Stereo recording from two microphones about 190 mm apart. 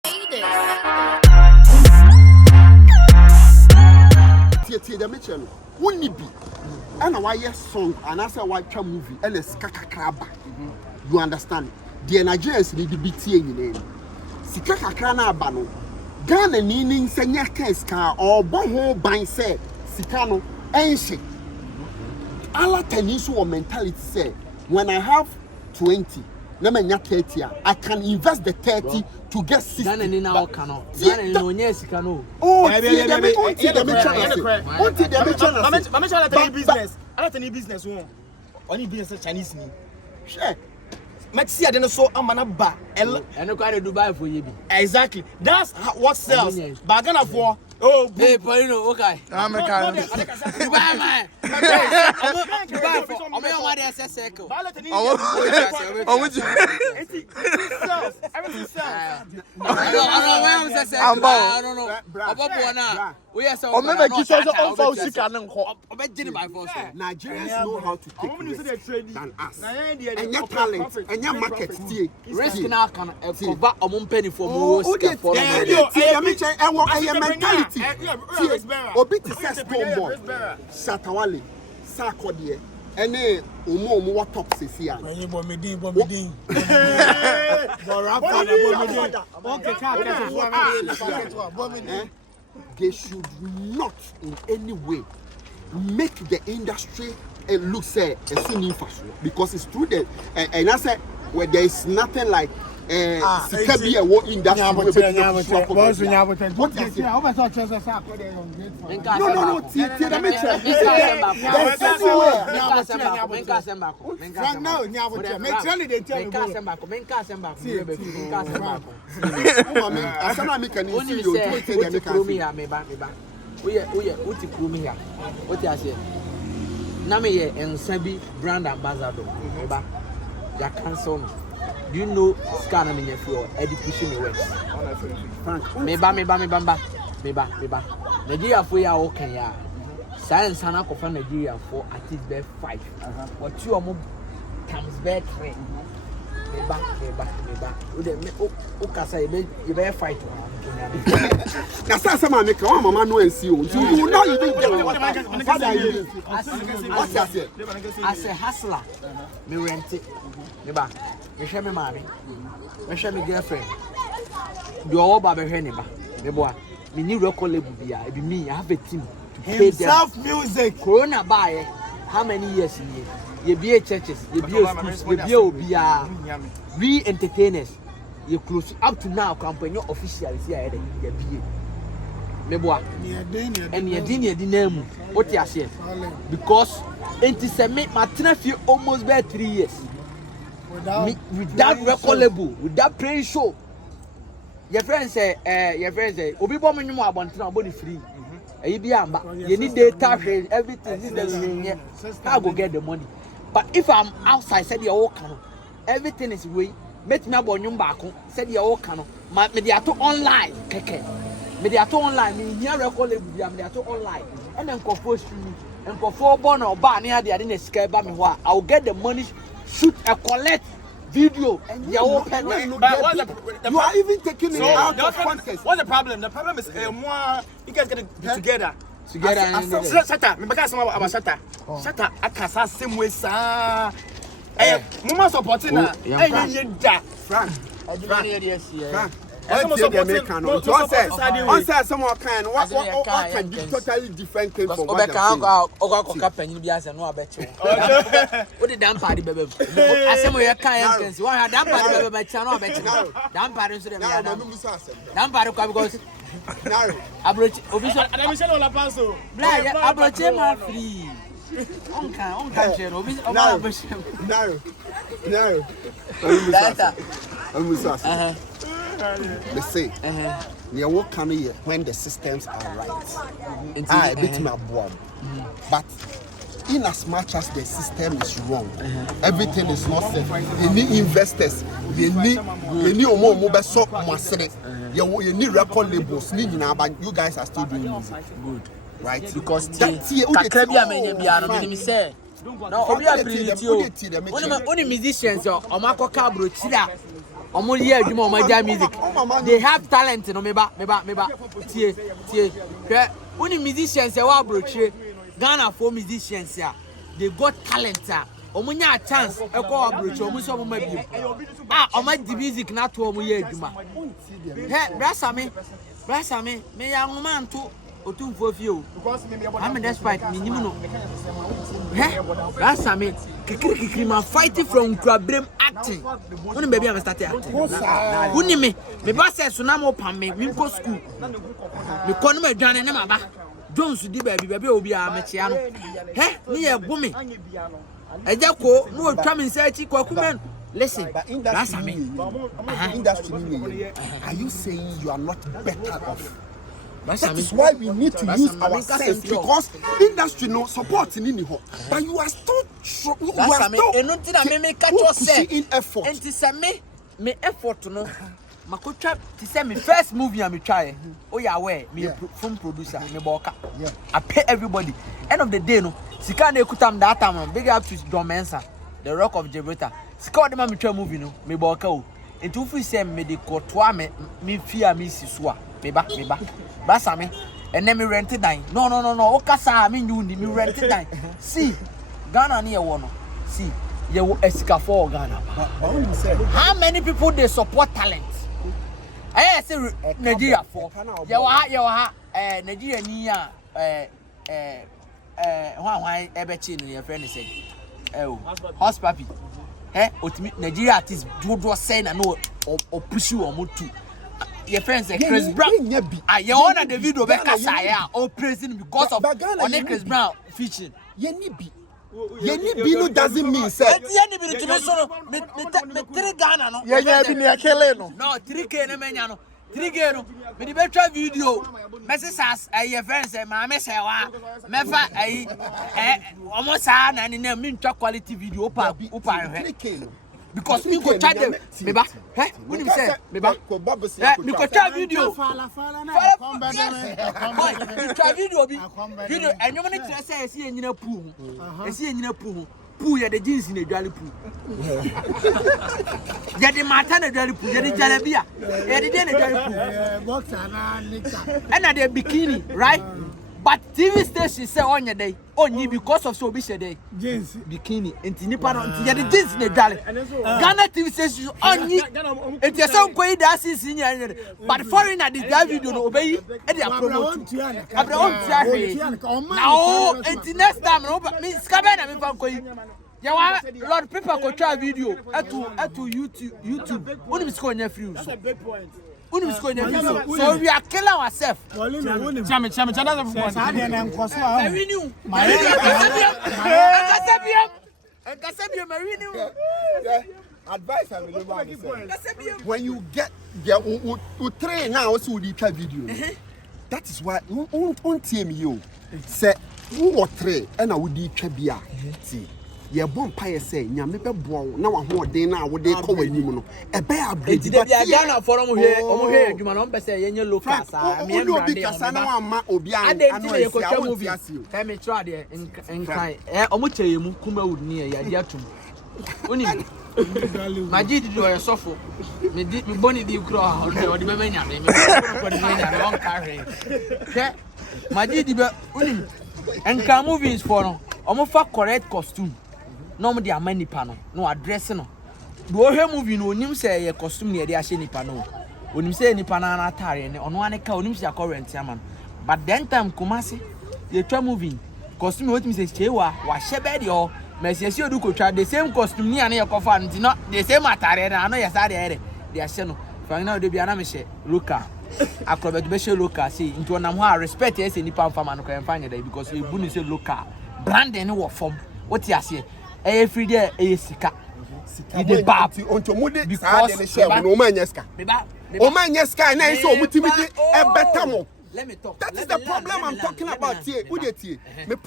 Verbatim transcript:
Tie the meche no. Wonni bi. And why song and answer why movie and a skakakraba. You understand? The Nigerians need to be tea in name. Sikakakrana bano. Ghana meaning senya keska or boho bang say Sikano enshi. Ala tenisu mentality say when I have twenty, never thirty, I can invest the thirty to get sixty. Ghana ni na okano. Ghana ni onye Sikano. Oh, the What did the channel? Mama chala tell business. Ala tell business won. Only business Chinese ni. Sure. Maxi I don't so amana ba. And look at Dubai for you. Exactly. That's what sells. But Ghana for oh, hey, Paulino, okay. I'm a car. Dubai man. Dubai for. I'm your mother as a circle. Oh, which sells. Everything sells. I don't know where I'm saying. I don't know. About Buana. We are so. Remember, you said all for Chicago. Nigerians know how to take risk than us. And your talent and your market. Risk now can cover a month penny for more. For mentality. Obiti says Tombo, Satawale, Sarkodie, and then Umo what top Cecilia. Bomidin, Bomidin. They should not in any way make the industry uh, look say a soon because it's true that uh, and I said where there is nothing like eh Sikabi a war industry. What is it? No, no, no. Tie tie the meche. Right now, nyabote. Me tell you they tell you. Menka sembako, menka sembako. Menka sembako. Oh, man. Asana me can see you. You tell me can see. Me ba, me ba. Oye, oye, uti krumi ya. What you say? Na me ye Ensabi brand ambassador. Me ba. Ya cancel me. Do you know scanner in your floor? Education works. Meba, meba, meba, meba, meba, meba. Nigeria for ya okay ya. Science hana kofa Nigeria for at least be five. What two or more times be three. Meba, meba, meba. O de me o o kasa you be you be fight. Na sa sa ma make o mama no ansi o. You know you didn't get what father you. What's that? As a hustler, me rent it. Meba. Me share me mommy. Me share me girlfriend. Do all baba hwe ne ba. Me boa. Me ni record label bia. E be me. I have a team to pay them. Self music. Corona buy. How many years in here? You be a churches, you be a schools, you be a we entertainers. You close up to now company officially here you be. Me boa. And you din you din what you say? Because enti se me matena fi almost be three years. Without, me, without record label, without playing show. Your friends say, uh, your friends say, Obi Bomi no more about body free. You be amba. You need data, everything. Need how go get the money. But if I'm outside, said you all can. Everything is way. Met me about new back. Said you all can. My mediato online. Keke. Mediato online. Me here record label. Mediato online. And then go for streaming. And go for born or bar near the didn't escape by me. I'll get the money. Shoot a collect video and you open it. You are even taking it out of context. What's the problem? The problem is uh, more you guys gotta be together. Together and shut up. Me because about shut up. Shut up. I can say same way sir. Eh, mama supporting na. Eh, you da. Frank. Frank. Frank. On said someone can what what can be totally different thing from what can go go company bi ase no abeche o de dan party bebe asem we kan can see one dan party bebe be cha no abeche dan party so dem ya dan party kwa because now abroach obi so adam se no la paso bla abroach ma free on kan on kan share obi o ma abeche no no data amusa uh-huh. They say, uh-huh. work can here when the systems are right. I bit my bomb. But in as much as the system is wrong, uh-huh. everything is not safe. You need investors, you need you need more mobile shop mastery. You need record labels. But you guys are still doing music. Good. Right? Because that no, obi ability o. Only musicians o, o ma ko ka bro chira. Omo ye adwuma omo ja music. They have talent no meba meba meba tie tie. Hwe uni musicians e wa brochire Ghana for musicians ya. They got talent. Omo nya chance e ko wa brochire omo so omo ma bi. Ah omo di music na to omo ye adwuma. He brasa me brasa me me ya ngoma nto otumfo fie o. I'm despite me nimu no. He brasa me kikiri kikiri ma fighting from Krabrem acting. When baby I started acting. Wuni me me boss say so na mo pam me me go school. Me kono me dwane ne maba. Jones di baby baby obi a me chia no. He me ye bo me. Eja ko no twa me say chi kwaku men. Listen, that's I mean. Uh-huh. Industry meaning. Are you saying you are not better off? That's that is why we need to that's use our sense because industry no support in any hole. But you are still you are still and me catch yourself in effort. And to say me me effort no. Makocha to say me first movie I me try. Oh yeah, where me yeah. film producer me boka. Yeah. I pay everybody. End of the day no. Sika na ekutam that time. Big up to Don Mensa, the Rock of Gibraltar. Sika dem me try movie no. Me boka o. Enti ufi say me de kotoa me me fia me sisua. Me ba me ba. Brasa me and then me rented dine. No no no no. Okasa me you me rented dine. See, Ghana ni e wo no. See, ye wo esika for Ghana. How many people they support talent? I say Nigeria for. Ye wa ye wa eh Nigeria ni a eh eh eh hwan hwan ebechi no your friend say. Eh o. House papi. Eh otimi Nigeria artist do do say na no o push you o mo too. Your friends say Chris Brown. Ah, you wanna the video be kasa ya or praising because of on Chris Brown featuring. Ye ni bi. Ye ni bi no doesn't mean say. Ye ni bi to me so me me three Ghana no. Ye nya bi ni akele no. No, three K na menya no. three K no. Me the better video. Messages eh your friends say ma me say wa. Me fa eh eh almost ah na ni na me ntwa quality video opa opa hwe. Because me go charge them, me ba, eh? When you say me ba, eh? Me go charge video. Fala fala na. Me charge video bi. Video, and you want to say see enyina pool. E see enyina pool. Pool ya the jeans in the jolly pool. Ya the mata na jolly pool. Ya the jalabia. Ya the den jolly pool. Boxer na nika. And na the bikini, right? But T V station say on your day, only because of so be day. Jeans, bikini, and nipa no, and the jeans in the jolly. Ghana T V station only. And you say go that is in here, but foreign at the video no obey. And they are promote. Abraham, now, and the next time no, but me scabana me from going. Ya wa lot of people go try video at to at to YouTube YouTube. Only me score near free. That's a big point. So we are killing ourselves. Chame, chame, chame. That's the point. I renew. My advice I will give when you get there, you train now also with the video. That is why on team you say who or train and I would do trivia. See. Ye bon paye say nyame be boon na wa ho den na wo de ko wanyum no e be upgrade but ya Ghana for omo he omo he adwuma no be say ye nye local sa me no bi kasa na wa ma obi an anu ye ko twa movie e me try de en kan e omo cheye mu kuma wood ni ya de atum oni Majid do your sofo me di me boni di kro ha o de be menya me ko de menya me won carry ke Majid be oni en kan movies for no omo fa correct costume. No mo dia mani pa no no address no do o hwe movie no onim say ye costume ne ye dia hye nipa no onim say nipa na na atare ne ono ane ka onim say current yaman but then time Kumasi ye twa movie costume what me say chewa wa hye be de o mesi esi odu ko twa the same costume ni ane ye kofa no no the same atare na no ye sa de ye de hye no fa na o de bia na me hye local akrobe be hye local say into na mo respect ye say nipa mfa ma no ko emfa nya da because we bu ni say local branding no wo form what you say eh free there eh sika sika the bab onto mode because the share no man yeska o man yeska na so omutimi e better mo let me talk that is the problem I'm talking about here who dey tie me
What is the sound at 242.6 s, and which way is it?
Speech, 25° left (ahead or behind).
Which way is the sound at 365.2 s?
15° left (ahead or behind).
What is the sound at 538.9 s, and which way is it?
A man's voice, 5° left (ahead or behind).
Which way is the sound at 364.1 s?
15° left (ahead or behind).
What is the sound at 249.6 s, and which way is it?
Speech, 50° right (ahead or behind).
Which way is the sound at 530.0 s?
5° left (ahead or behind).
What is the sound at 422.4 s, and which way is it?
A man's voice, 10° left (ahead or behind).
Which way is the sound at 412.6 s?
20° left (ahead or behind).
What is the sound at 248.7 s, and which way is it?
Speech, 55° left (ahead or behind).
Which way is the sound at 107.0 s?
30° left (ahead or behind).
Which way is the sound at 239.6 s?
5° left (ahead or behind).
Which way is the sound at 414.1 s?
35° left (ahead or behind).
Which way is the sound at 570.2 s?
60° left (ahead or behind).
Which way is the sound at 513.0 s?
60° left (ahead or behind).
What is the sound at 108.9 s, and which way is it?
Speech, 25° left (ahead or behind).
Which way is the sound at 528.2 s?
5° left (ahead or behind).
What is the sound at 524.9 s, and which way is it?
Speech, 15° left (ahead or behind).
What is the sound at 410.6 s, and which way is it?
Speech, 20° left (ahead or behind).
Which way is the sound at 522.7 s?
25° left (ahead or behind).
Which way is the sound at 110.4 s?
25° left (ahead or behind).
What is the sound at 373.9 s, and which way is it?
Speech, 65° left (ahead or behind).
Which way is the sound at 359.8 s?
15° left (ahead or behind).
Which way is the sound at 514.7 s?
10° left (ahead or behind).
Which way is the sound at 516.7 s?
20° left (ahead or behind).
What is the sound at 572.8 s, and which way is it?
Speech, centre (ahead or behind).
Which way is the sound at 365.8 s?
15° left (ahead or behind).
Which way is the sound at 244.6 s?
25° left (ahead or behind).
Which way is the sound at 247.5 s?
15° left (ahead or behind).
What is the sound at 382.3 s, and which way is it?
Speech, 15° left (ahead or behind).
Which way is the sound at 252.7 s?
40° right (ahead or behind).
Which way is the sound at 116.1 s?
20° left (ahead or behind).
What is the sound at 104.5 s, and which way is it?
Speech, 45° left (ahead or behind).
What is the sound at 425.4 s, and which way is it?
Speech, 30° right (ahead or behind).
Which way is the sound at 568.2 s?
55° left (ahead or behind).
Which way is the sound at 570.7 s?
Centre (ahead or behind).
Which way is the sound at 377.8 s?
15° left (ahead or behind).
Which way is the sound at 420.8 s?
5° left (ahead or behind).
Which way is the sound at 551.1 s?
Centre (ahead or behind).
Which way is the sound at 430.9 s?
30° left (ahead or behind).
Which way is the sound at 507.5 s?
55° left (ahead or behind).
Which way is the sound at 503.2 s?
Centre (ahead or behind).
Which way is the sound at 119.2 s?
5° left (ahead or behind).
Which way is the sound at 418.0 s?
15° left (ahead or behind).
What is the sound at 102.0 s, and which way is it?
Speech, 20° left (ahead or behind).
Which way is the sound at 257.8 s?
40° right (ahead or behind).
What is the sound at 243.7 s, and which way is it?
Speech, 10° right (ahead or behind).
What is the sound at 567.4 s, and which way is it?
Speech, centre (ahead or behind).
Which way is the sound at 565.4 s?
Centre (ahead or behind).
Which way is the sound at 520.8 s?
25° left (ahead or behind).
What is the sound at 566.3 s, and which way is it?
Speech, 15° right (ahead or behind).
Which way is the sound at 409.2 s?
50° right (ahead or behind).